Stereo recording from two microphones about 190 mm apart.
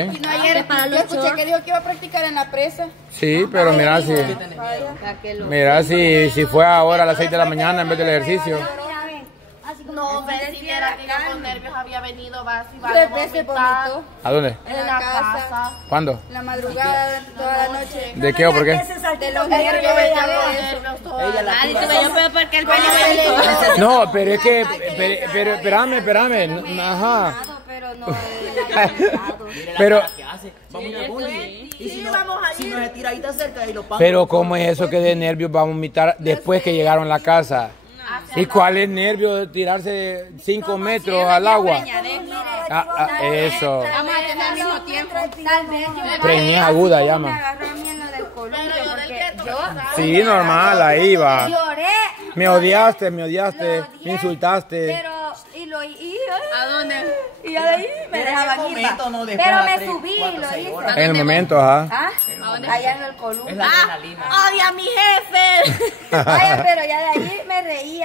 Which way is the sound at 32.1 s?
10° left (ahead or behind).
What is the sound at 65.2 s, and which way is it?
Speech, 25° left (ahead or behind).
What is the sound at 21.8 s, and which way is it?
A woman's voice, 25° left (ahead or behind).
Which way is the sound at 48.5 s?
40° left (ahead or behind).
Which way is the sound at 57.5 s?
10° right (ahead or behind).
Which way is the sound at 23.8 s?
5° right (ahead or behind).